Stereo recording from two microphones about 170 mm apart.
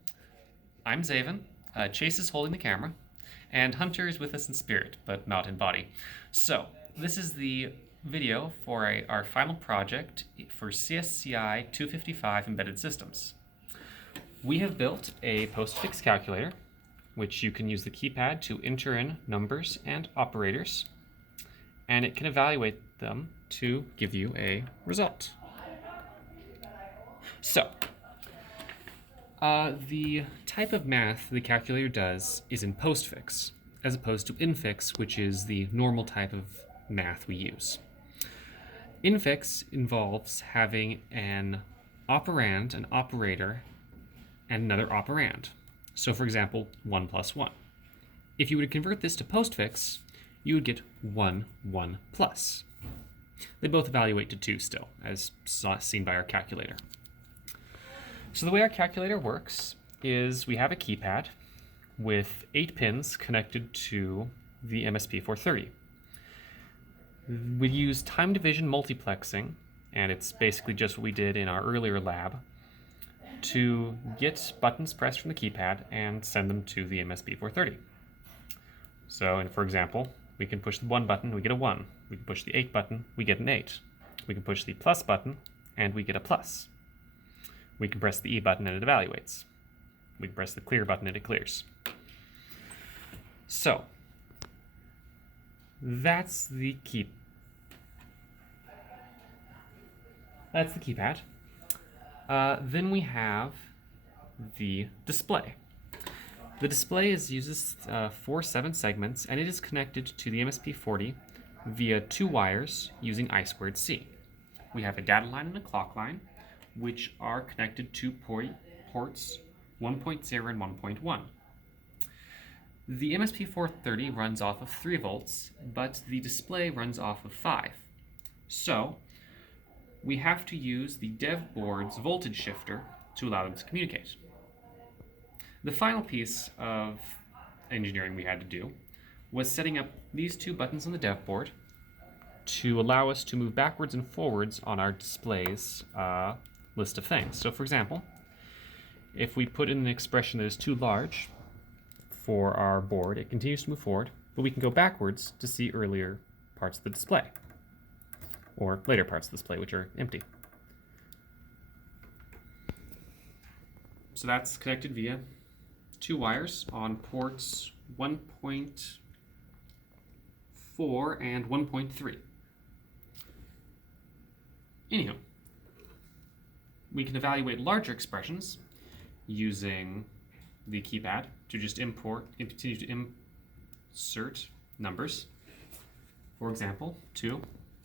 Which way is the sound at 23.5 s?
60° left (ahead or behind).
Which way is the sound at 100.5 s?
50° left (ahead or behind).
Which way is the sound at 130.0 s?
5° left (ahead or behind).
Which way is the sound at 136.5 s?
10° left (ahead or behind).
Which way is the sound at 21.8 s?
40° left (ahead or behind).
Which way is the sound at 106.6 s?
45° left (ahead or behind).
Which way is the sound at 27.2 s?
50° left (ahead or behind).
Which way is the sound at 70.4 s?
40° left (ahead or behind).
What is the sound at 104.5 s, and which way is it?
Speech, 15° left (ahead or behind).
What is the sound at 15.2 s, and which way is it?
Speech, 40° left (ahead or behind).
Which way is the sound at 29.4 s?
40° left (ahead or behind).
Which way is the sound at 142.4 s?
40° left (ahead or behind).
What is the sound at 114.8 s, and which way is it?
Speech, 15° left (ahead or behind).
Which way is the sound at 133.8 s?
5° left (ahead or behind).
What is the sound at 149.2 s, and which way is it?
Speech, 40° left (ahead or behind).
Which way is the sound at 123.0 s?
15° left (ahead or behind).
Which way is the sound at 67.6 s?
35° left (ahead or behind).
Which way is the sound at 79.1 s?
35° left (ahead or behind).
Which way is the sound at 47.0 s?
75° left (ahead or behind).